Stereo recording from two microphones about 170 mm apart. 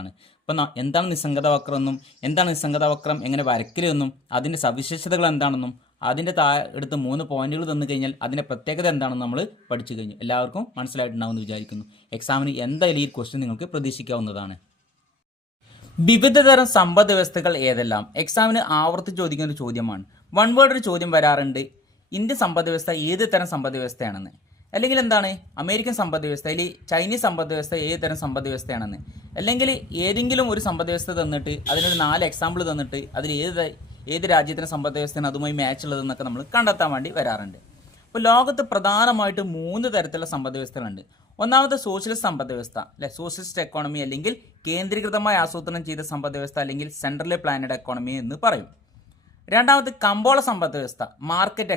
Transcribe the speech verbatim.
അപ്പം എന്താണ് നിസ്സംഗത വക്രമെന്നും എന്താണ് നിസ്സംഗത വക്രം എങ്ങനെ വരയ്ക്കലെന്നും അതിൻ്റെ സവിശേഷതകൾ എന്താണെന്നും അതിൻ്റെ താഴെ എടുത്ത് മൂന്ന് പോയിന്റുകൾ തന്നു കഴിഞ്ഞാൽ അതിൻ്റെ പ്രത്യേകത എന്താണെന്ന് നമ്മൾ പഠിച്ചു കഴിഞ്ഞു. എല്ലാവർക്കും മനസ്സിലായിട്ടുണ്ടാവുമെന്ന് വിചാരിക്കുന്നു. എക്സാമിന് എന്തായാലും ഈ ക്വസ്റ്റ്യൻ നിങ്ങൾക്ക് പ്രതീക്ഷിക്കാവുന്നതാണ്. വിവിധ തരം സമ്പദ് വ്യവസ്ഥകൾ ഏതെല്ലാം? എക്സാമിന് ആവർത്തിച്ച് ചോദിക്കുന്ന ഒരു ചോദ്യമാണ്. വൺ വേർഡ് ഒരു ചോദ്യം വരാറുണ്ട്, ഇന്ത്യൻ സമ്പദ് വ്യവസ്ഥ ഏത് തരം സമ്പദ് വ്യവസ്ഥയാണെന്ന്, അല്ലെങ്കിൽ എന്താണ് അമേരിക്കൻ സമ്പദ് വ്യവസ്ഥ, അല്ലെങ്കിൽ ചൈനീസ് സമ്പദ് വ്യവസ്ഥ ഏത് തരം സമ്പദ് വ്യവസ്ഥയാണെന്ന്, അല്ലെങ്കിൽ ഏതെങ്കിലും ഒരു സമ്പദ് വ്യവസ്ഥ തന്നിട്ട് അതിനൊരു നാല് എക്സാമ്പിൾ തന്നിട്ട് അതിൽ ഏത് ഏത് രാജ്യത്തിൻ്റെ സമ്പദ് വ്യവസ്ഥയാണ് അതുമായി മാച്ച് ഉള്ളതെന്നൊക്കെ നമ്മൾ കണ്ടെത്താൻ വേണ്ടി വരാറുണ്ട്. അപ്പോൾ ലോകത്ത് പ്രധാനമായിട്ട് മൂന്ന് തരത്തിലുള്ള സമ്പദ് വ്യവസ്ഥകളുണ്ട്. ഒന്നാമത്തെ സോഷ്യലിസ്റ്റ് സമ്പദ് വ്യവസ്ഥ, അല്ലെ, സോഷ്യലിസ്റ്റ് എക്കോണമി അല്ലെങ്കിൽ കേന്ദ്രീകൃതമായി ആസൂത്രണം ചെയ്ത സമ്പദ് വ്യവസ്ഥ അല്ലെങ്കിൽ സെൻട്രലി പ്ലാനഡ് എക്കോണമി എന്ന് പറയും. രണ്ടാമത് കമ്പോള സമ്പദ് വ്യവസ്ഥ, മാർക്കറ്റ്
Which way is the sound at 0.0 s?
30° left (ahead or behind).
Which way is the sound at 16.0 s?
25° left (ahead or behind).